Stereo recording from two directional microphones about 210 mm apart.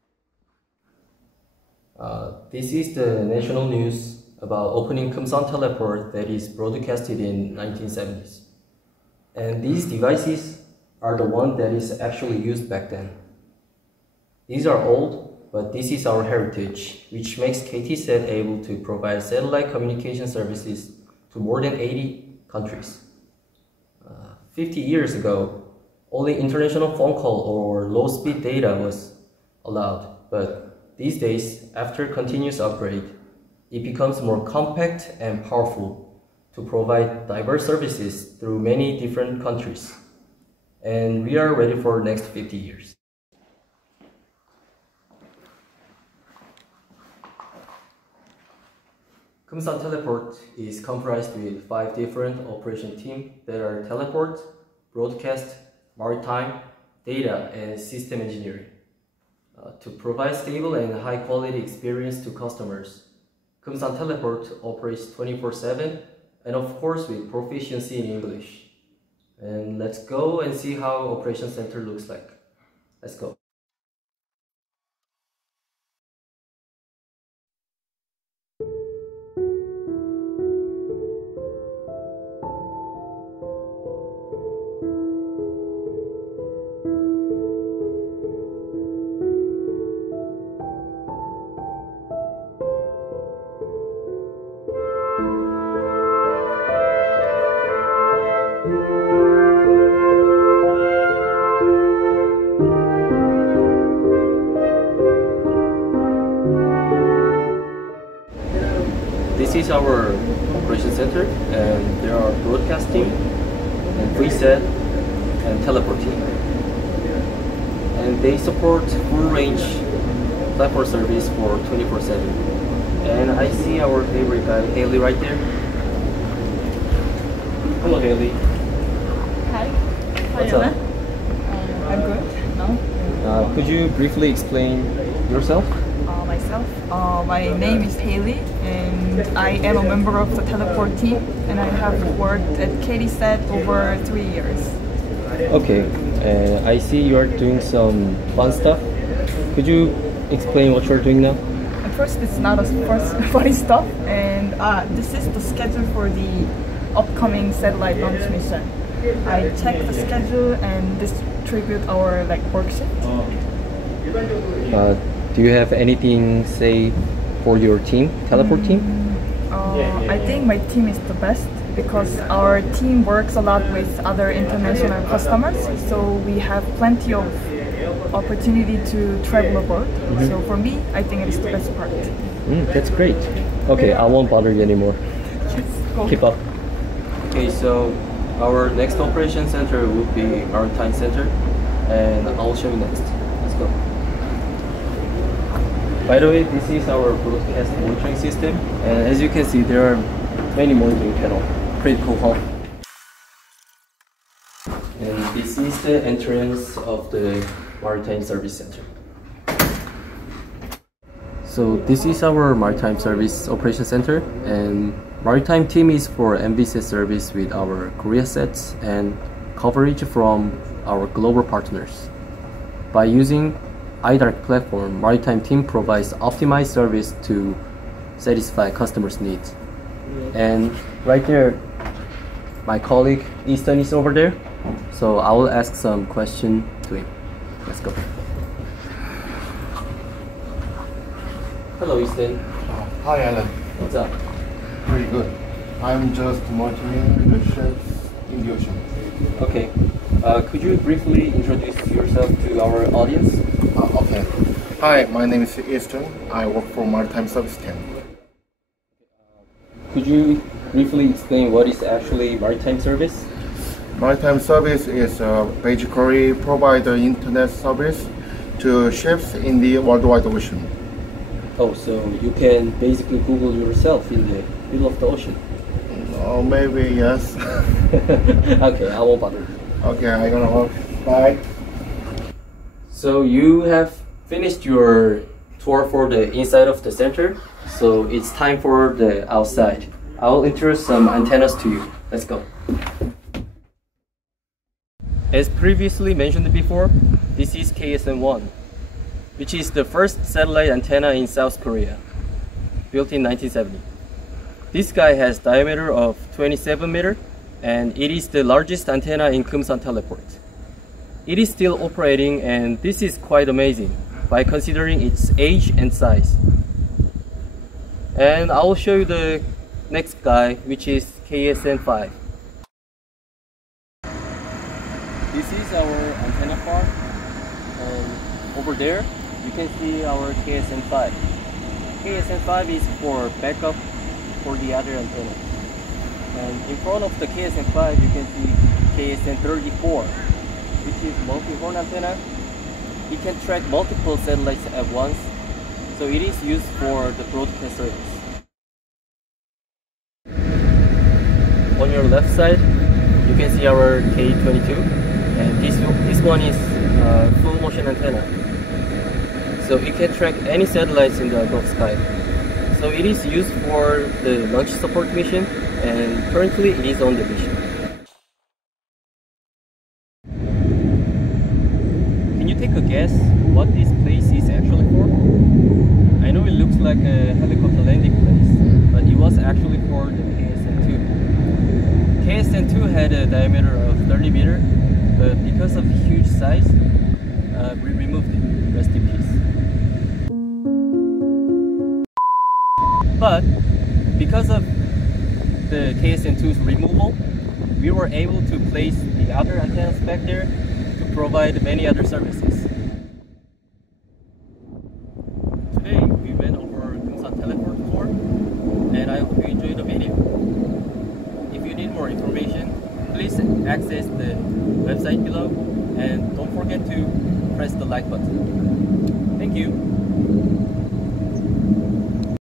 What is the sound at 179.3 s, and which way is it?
Speech, centre (ahead or behind).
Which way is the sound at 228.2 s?
Centre (ahead or behind).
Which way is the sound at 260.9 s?
30° right (ahead or behind).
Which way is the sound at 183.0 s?
40° right (ahead or behind).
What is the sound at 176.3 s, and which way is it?
Speech, 5° right (ahead or behind).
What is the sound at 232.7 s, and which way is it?
Speech, 5° left (ahead or behind).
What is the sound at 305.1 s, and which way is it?
Speech, 5° right (ahead or behind).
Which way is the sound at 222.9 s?
5° right (ahead or behind).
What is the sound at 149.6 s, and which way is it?
Speech, 30° right (ahead or behind).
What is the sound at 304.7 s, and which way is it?
Speech, 5° right (ahead or behind).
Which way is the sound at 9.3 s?
5° right (ahead or behind).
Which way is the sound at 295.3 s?
5° right (ahead or behind).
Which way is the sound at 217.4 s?
5° left (ahead or behind).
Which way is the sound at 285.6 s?
5° left (ahead or behind).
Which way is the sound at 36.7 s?
5° right (ahead or behind).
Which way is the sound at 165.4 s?
45° right (ahead or behind).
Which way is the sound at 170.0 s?
5° right (ahead or behind).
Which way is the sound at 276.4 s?
Centre (ahead or behind).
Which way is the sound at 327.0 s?
15° right (ahead or behind).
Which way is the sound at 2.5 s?
5° right (ahead or behind).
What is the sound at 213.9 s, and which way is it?
Speech, 5° right (ahead or behind).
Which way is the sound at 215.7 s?
15° left (ahead or behind).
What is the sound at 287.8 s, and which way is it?
Speech, centre (ahead or behind).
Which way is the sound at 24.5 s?
5° right (ahead or behind).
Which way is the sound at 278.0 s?
30° right (ahead or behind).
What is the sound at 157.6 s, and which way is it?
A woman's voice, 10° right (ahead or behind).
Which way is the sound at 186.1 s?
40° right (ahead or behind).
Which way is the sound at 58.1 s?
Centre (ahead or behind).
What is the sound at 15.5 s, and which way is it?
Speech, 5° right (ahead or behind).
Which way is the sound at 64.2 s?
Centre (ahead or behind).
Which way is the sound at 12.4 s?
5° right (ahead or behind).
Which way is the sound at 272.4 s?
30° right (ahead or behind).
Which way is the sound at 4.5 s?
5° right (ahead or behind).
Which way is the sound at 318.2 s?
5° right (ahead or behind).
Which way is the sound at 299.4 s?
Centre (ahead or behind).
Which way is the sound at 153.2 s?
10° right (ahead or behind).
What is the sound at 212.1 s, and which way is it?
Speech, centre (ahead or behind).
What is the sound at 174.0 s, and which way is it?
Speech, 5° right (ahead or behind).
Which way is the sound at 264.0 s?
Centre (ahead or behind).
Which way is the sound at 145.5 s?
35° right (ahead or behind).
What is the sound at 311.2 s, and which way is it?
Speech, 5° right (ahead or behind).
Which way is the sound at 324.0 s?
10° left (ahead or behind).